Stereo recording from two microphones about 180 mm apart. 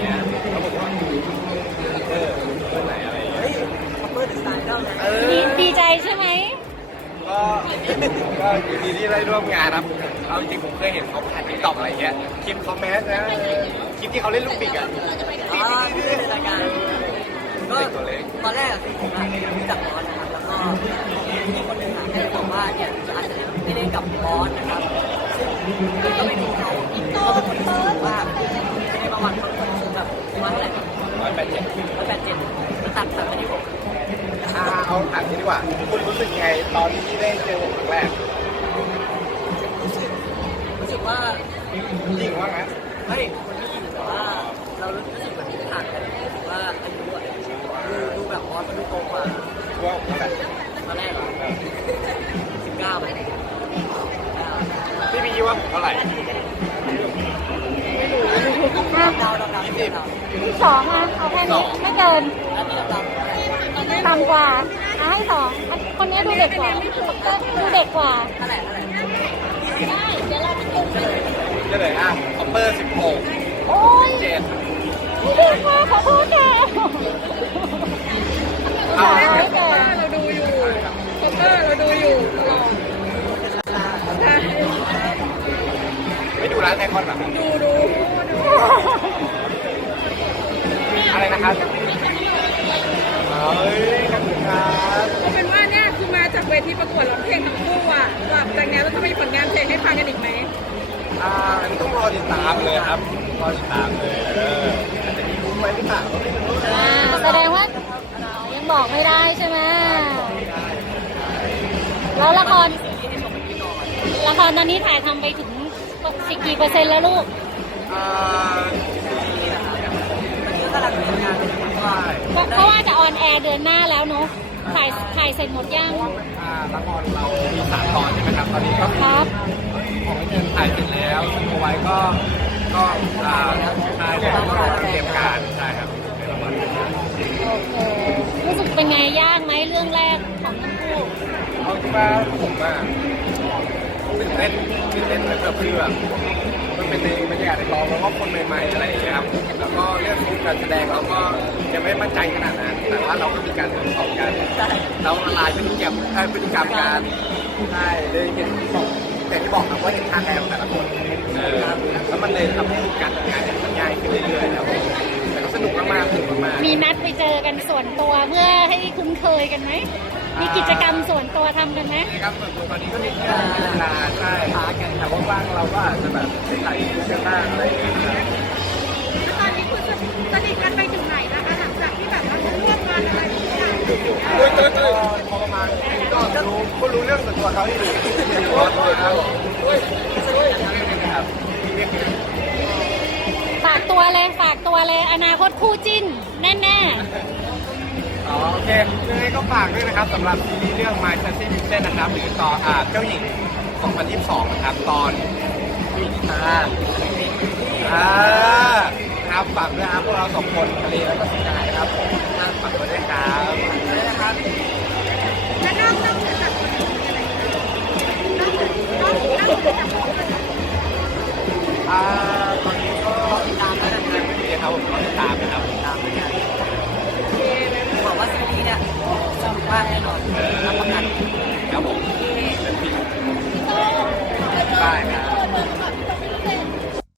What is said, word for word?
ดีใจใช่ไหมก็ก็อยู่ดีที่ได้ร่วมงานครับเอาจริงผมเคยเห็นเขาผ่านติ๊กต็อกอะไรเงี้ยคลิปเขาแมสนะคลิปที่เขาเล่นลูกบิกอ่ะอ๋อที่เป็นรายการก็ตอนแรกคือผมรู้จักบอสนะครับแล้วก็มีคนหนึ่งอ่ะให้บอกว่าเนี่ยอาจจะไม่ได้กับบอสนะครับซึ่งก็ไม่รู้เขาก็เป็นคนที่สูงมากไม่ได้ประวัติเขาคนสูงแบบประมาณเท่าไหร่ร้อยแปดเจ็ดร้อยแปดเจ็ดตัดตัดไปที่ผมเอาถามนี้ดีกว่าคุณรู้สึกไงตอนที่ได้เจอครั้งแรกรู้สึกรู้สึกว่าจริงว่าไงไม่คนที่อยู่แต่ว่าเรารู้สึกแบบห่างกันรู้สึกว่าอายุอ่ะดูดูแบบบอสมันดูโตกว่าว่าเท่าไหร่ตอนแรกอ่ะสิบเก้าไหมพี่พี่ว่าผมเท่าไหร่ไม่รู้ดาวดาวดาวยี่สิบสองอ่ะเอาแค่นี้ไม่เกินต่ำกว่าให้สองคนนี้ดูเด็กกว่าดูเด็กกว่าเท่าไหร่เท่าไหร่ได้เดี๋ยวเราจะเลยจะเลยอ่ะคอปเปอร์สิบหกโอ้ยเจ็ดเด็กมากขอโทษค่ะเราเราดูอยู่คอปเปอร์เราดูอยู่ตลอดไม่ดูร้านไอคอนหรอดูดูอะไรนะครับเฮ้ยขอบคุณครับเอาเป็นว่าเนี่ยคือมาจากเวทีประกวดร้องเพลงทั้งคู่อ่ะแบบจากนี้เราจะมีผลงานเพลงให้ฟังกันอีกไหมอ่าต้องรอติดตามเลยครับรอติดตามเลยเอออาจจะมีคุ้มไหมหรือเปล่าอ่าแสดงว่ายังบอกไม่ได้ใช่ไหมแล้วละครละครตอนนี้ถ่ายทำไปถึงสิบกี่เปอร์เซ็นต์แล้วลูกอ่าเพราะว่าจะออนแอร์เดือนหน้าแล้วเนาะถ่ายถ่ายเสร็จหมดยังละครเรามีสามตอนใช่ไหมครับตอนนี้ก็ครับของเงินถ่ายเสร็จแล้วทิ้งเอาไว้ก็ก็อ่าถ่ายแล้วก็เตรียมการใช่ครับโอเครู้สึกเป็นไงยากไหมเรื่องแรกของทั้งคู่เอาที่ว่าผมอ่ะตื่นเต้นตื่นเต้นเลยแบบคือแบบมันเป็นในบรรยากาศในกองแล้วก็คนใหม่ๆอะไรอย่างเงี้ยครับแล้วก็เรื่องของการแสดงเราก็ยังไม่มั่นใจขนาดนั้นแต่ว่าเราก็มีการทดสอบกันเราละลายพฤติกรรมพฤติกรรมการใช่เลยเห็นบอกแต่ที่บอกครับว่าเห็นท่าแท้ของแต่ละคนแล้วมันเลยทำให้การทำงานมันง่ายขึ้นเรื่อยๆแล้วแต่ก็สนุกมากๆสนุกมากๆมีนัดไปเจอกันส่วนตัวเพื่อให้คุ้นเคยกันไหมมีกิจกรรมส่วนตัวทำกันไหมครับส่วนตัวตอนนี้ก็มีแค่เวลาใช่พากันแต่ว่างๆเราก็อาจจะแบบถ่ายรูปกันบ้างอะไรอย่างเงี้ยตอนนี้คุณสนิทกันไปถึงไหนนะคะหลังจากที่แบบว่าร่วมงานอะไรอย่างเงี้ยโดยตัวตัวพอประมาณก็รู้ก็รู้เรื่องส่วนตัวเขาอยู่ว่าตัวเขาฝากตัวเลยฝากตัวเลยอนาคตคู่จิ้นแน่ๆโอเคยังไงก็ฝากด้วยนะครับสำหรับซีรีส์เรื่อง My Sassy Princess นะครับหรือต่ออ่าเจ้าหญิงสองพันยี่สิบสองนะครับตอนวินิตาอ่าครับฝากด้วยครับพวกเราสองคนทะเลแล้วก็สิงห์นะครับผมฝากด้วยครับด้วยนะครับและนอกจากจากนอกจากนอกจากอ่าตอนนี้ก็ตามแล้วนะครับไม่ดีครับผมรอติดตามนะครับตามนะครับบอกว่าซีรีส์เนี่ยสนุกมากแน่นอนรับประกันครับผมได้ครับ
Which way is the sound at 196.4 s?
35° right (ahead or behind).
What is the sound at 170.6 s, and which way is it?
Speech, 40° right (ahead or behind).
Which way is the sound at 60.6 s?
20° right (ahead or behind).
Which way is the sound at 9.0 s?
10° right (ahead or behind).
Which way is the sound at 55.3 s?
5° right (ahead or behind).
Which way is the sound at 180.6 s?
70° left (ahead or behind).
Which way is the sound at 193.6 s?
25° right (ahead or behind).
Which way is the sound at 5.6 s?
35° right (ahead or behind).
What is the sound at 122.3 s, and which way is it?
Speech, 30° right (ahead or behind).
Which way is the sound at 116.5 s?
30° right (ahead or behind).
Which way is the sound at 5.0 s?
10° right (ahead or behind).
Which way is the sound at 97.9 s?
60° left (ahead or behind).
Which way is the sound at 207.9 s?
10° right (ahead or behind).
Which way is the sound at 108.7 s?
20° right (ahead or behind).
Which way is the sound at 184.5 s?
70° right (ahead or behind).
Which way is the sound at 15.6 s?
15° left (ahead or behind).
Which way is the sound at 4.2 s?
15° left (ahead or behind).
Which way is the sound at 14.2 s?
5° right (ahead or behind).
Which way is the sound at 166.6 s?
40° right (ahead or behind).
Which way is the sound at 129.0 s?
25° right (ahead or behind).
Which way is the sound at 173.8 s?
10° right (ahead or behind).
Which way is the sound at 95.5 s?
55° left (ahead or behind).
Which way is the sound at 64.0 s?
15° right (ahead or behind).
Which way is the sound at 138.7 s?
30° right (ahead or behind).